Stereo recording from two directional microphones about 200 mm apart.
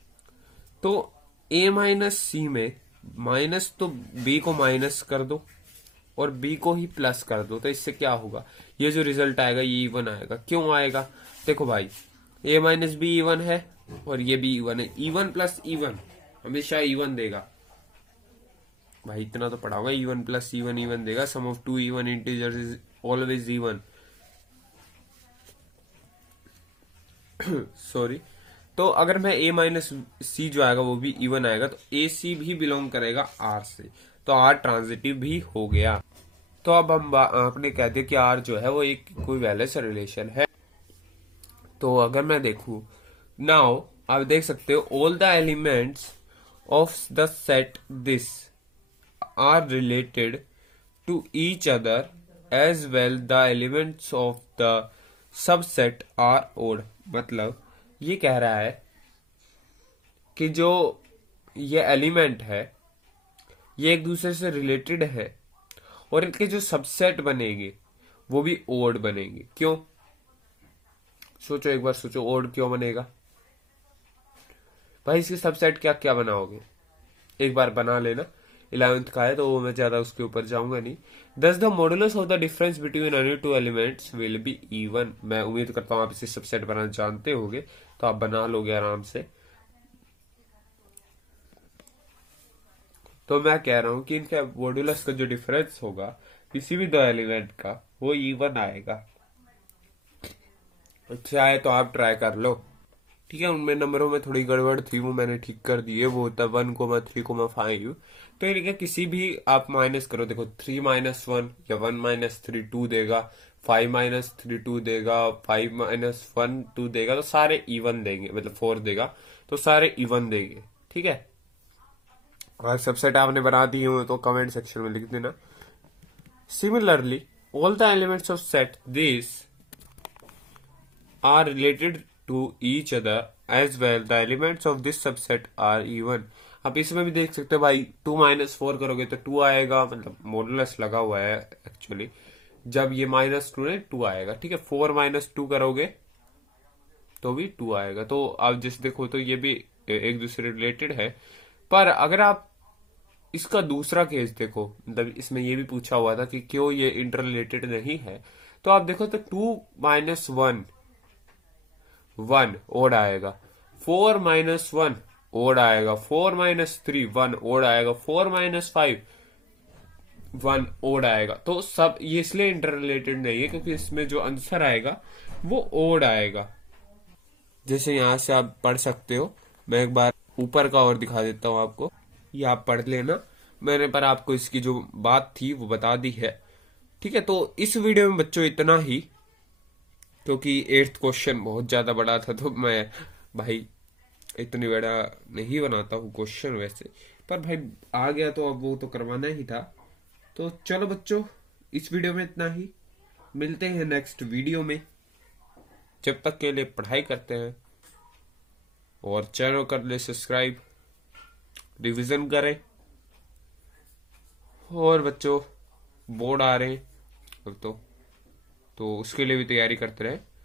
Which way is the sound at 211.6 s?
30° right (ahead or behind).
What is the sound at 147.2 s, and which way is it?
Speech, 25° right (ahead or behind).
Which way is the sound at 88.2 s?
20° right (ahead or behind).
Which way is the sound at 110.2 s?
20° right (ahead or behind).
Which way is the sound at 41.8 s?
20° right (ahead or behind).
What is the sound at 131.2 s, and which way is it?
Speech, 25° right (ahead or behind).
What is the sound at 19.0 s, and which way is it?
Speech, 25° right (ahead or behind).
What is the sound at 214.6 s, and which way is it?
Speech, 30° right (ahead or behind).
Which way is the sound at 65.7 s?
25° right (ahead or behind).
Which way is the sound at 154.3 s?
25° right (ahead or behind).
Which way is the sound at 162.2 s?
20° right (ahead or behind).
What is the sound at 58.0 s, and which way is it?
Speech, 25° right (ahead or behind).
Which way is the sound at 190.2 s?
35° right (ahead or behind).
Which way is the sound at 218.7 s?
30° right (ahead or behind).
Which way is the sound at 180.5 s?
50° right (ahead or behind).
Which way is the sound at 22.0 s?
25° right (ahead or behind).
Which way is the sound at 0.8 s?
25° right (ahead or behind).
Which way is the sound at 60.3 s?
25° right (ahead or behind).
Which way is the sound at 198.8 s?
55° right (ahead or behind).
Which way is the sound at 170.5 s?
25° right (ahead or behind).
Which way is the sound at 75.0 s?
20° right (ahead or behind).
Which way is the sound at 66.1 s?
25° right (ahead or behind).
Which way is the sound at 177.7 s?
30° right (ahead or behind).